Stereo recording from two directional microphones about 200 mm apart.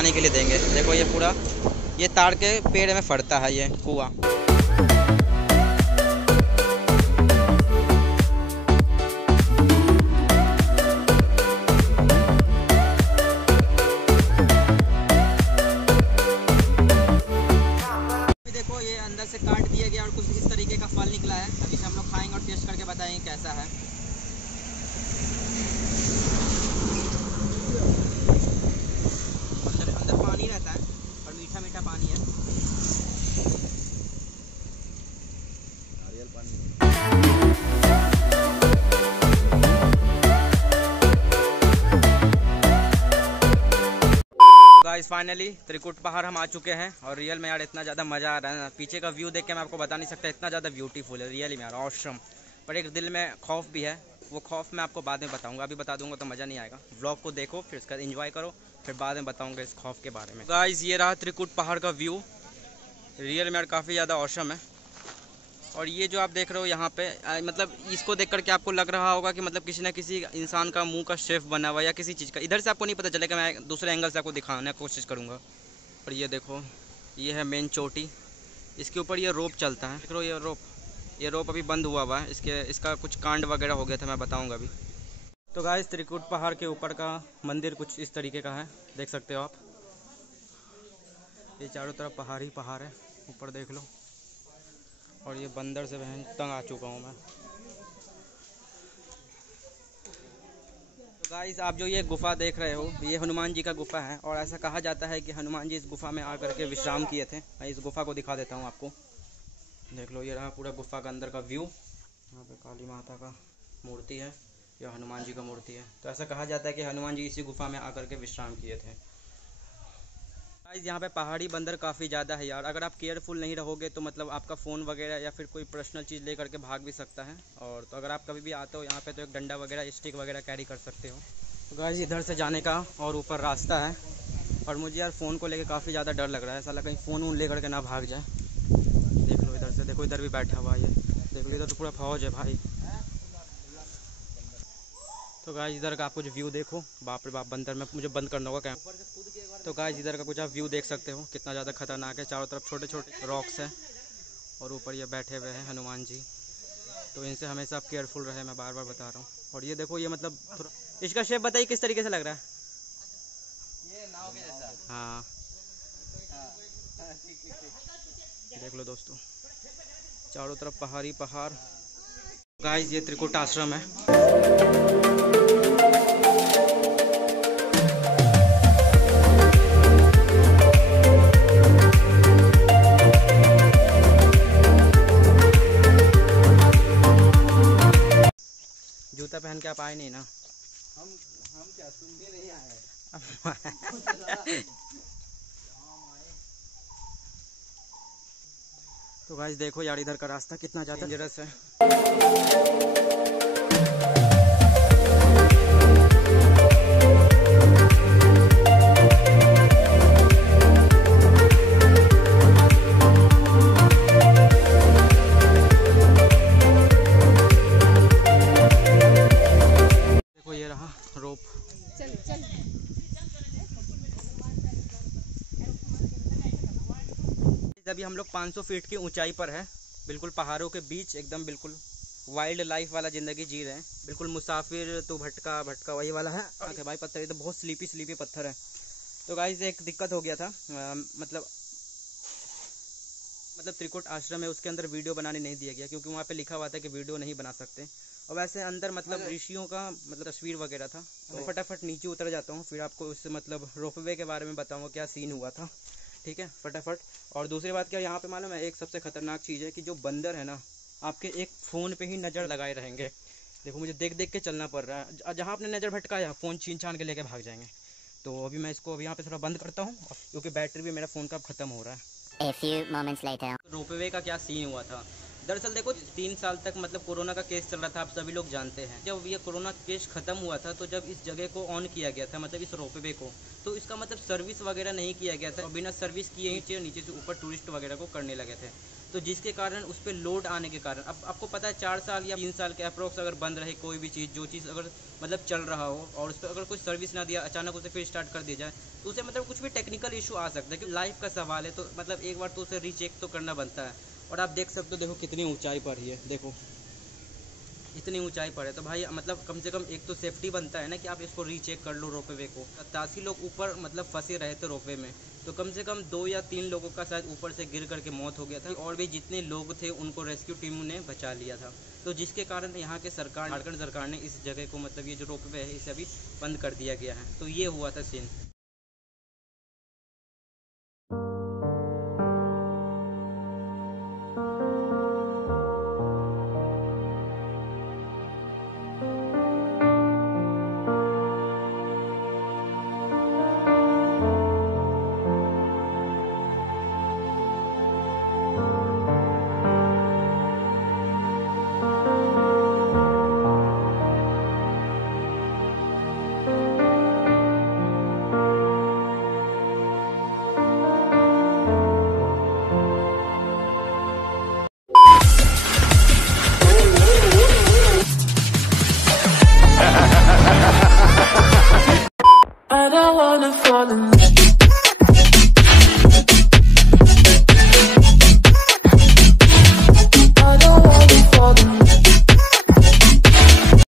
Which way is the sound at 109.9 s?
5° left (ahead or behind).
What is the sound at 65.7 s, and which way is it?
A man's voice, centre (ahead or behind).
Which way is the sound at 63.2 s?
Centre (ahead or behind).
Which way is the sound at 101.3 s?
10° left (ahead or behind).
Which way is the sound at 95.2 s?
Centre (ahead or behind).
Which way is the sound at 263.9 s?
10° left (ahead or behind).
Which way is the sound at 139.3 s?
15° left (ahead or behind).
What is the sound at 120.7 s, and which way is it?
A man's voice, 10° left (ahead or behind).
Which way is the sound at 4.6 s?
Centre (ahead or behind).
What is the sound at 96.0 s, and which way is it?
Speech, 5° left (ahead or behind).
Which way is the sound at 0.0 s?
Centre (ahead or behind).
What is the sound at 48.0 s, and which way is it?
A man's voice, 10° left (ahead or behind).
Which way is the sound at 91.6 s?
5° left (ahead or behind).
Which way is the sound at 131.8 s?
20° left (ahead or behind).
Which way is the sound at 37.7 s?
Centre (ahead or behind).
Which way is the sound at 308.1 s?
5° left (ahead or behind).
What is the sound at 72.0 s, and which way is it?
A man's voice, centre (ahead or behind).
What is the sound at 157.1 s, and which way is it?
Speech, 5° left (ahead or behind).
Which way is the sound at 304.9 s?
30° left (ahead or behind).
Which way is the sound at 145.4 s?
5° left (ahead or behind).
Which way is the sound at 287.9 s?
5° left (ahead or behind).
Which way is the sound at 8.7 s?
Centre (ahead or behind).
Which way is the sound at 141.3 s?
15° left (ahead or behind).